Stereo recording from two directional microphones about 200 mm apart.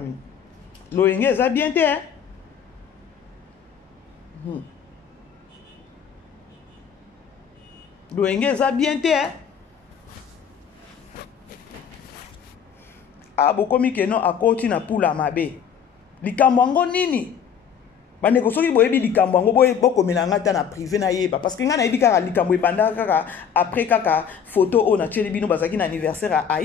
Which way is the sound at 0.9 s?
10° left (ahead or behind).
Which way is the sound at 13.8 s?
10° left (ahead or behind).